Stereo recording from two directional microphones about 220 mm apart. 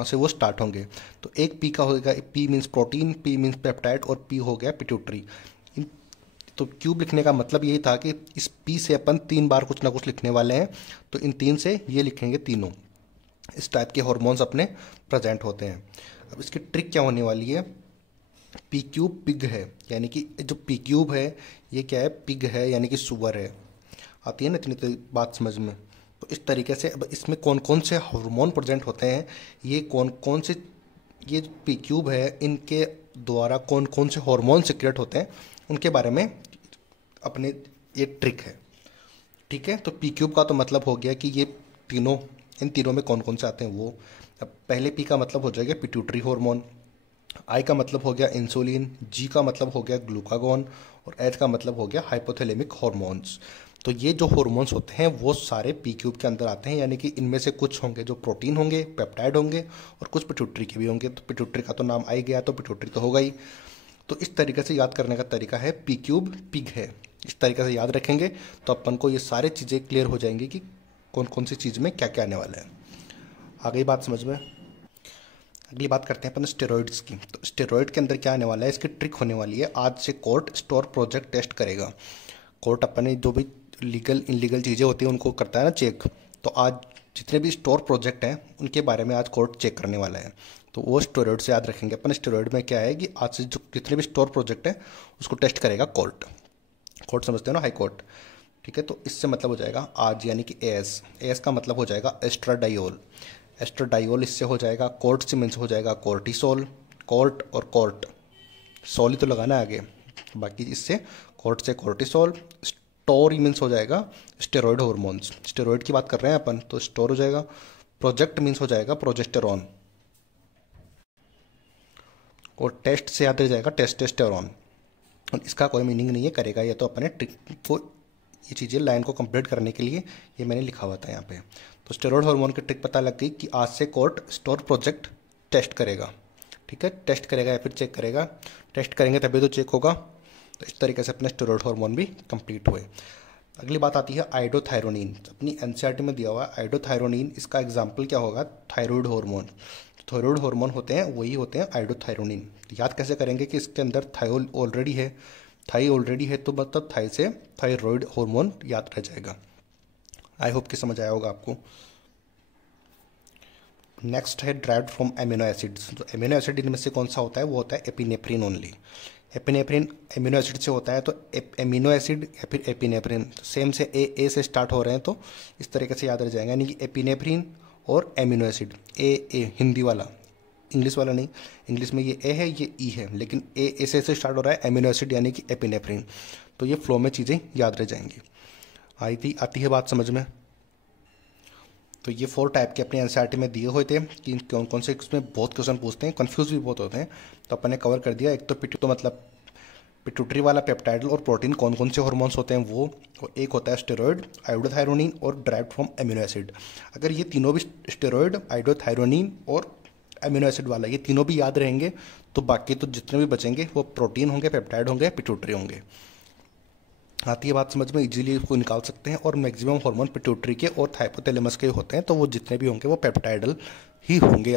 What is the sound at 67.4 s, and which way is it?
Speech, 30° left (ahead or behind).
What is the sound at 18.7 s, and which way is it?
A man's voice, 35° left (ahead or behind).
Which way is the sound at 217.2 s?
40° left (ahead or behind).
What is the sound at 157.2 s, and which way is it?
Speech, 40° left (ahead or behind).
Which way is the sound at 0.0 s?
40° left (ahead or behind).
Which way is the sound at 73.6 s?
25° left (ahead or behind).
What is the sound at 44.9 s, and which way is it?
A man's voice, 35° left (ahead or behind).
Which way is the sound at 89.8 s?
40° left (ahead or behind).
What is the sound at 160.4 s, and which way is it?
Speech, 35° left (ahead or behind).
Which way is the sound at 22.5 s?
35° left (ahead or behind).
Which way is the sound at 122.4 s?
40° left (ahead or behind).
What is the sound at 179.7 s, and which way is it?
Speech, 35° left (ahead or behind).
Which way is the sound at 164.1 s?
35° left (ahead or behind).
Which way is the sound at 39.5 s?
25° left (ahead or behind).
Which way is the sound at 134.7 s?
40° left (ahead or behind).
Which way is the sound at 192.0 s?
40° left (ahead or behind).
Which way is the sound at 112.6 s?
40° left (ahead or behind).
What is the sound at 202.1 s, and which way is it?
Speech, 40° left (ahead or behind).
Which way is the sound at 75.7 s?
35° left (ahead or behind).